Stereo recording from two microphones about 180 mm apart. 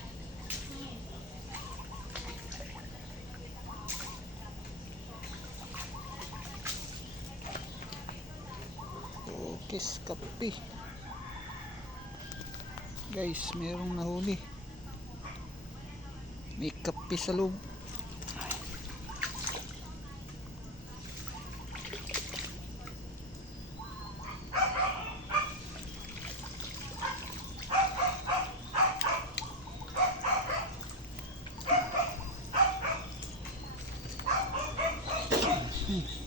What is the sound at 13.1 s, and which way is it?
Speech, 10° right (ahead or behind).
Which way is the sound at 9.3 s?
Centre (ahead or behind).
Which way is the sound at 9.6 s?
20° right (ahead or behind).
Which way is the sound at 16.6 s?
Centre (ahead or behind).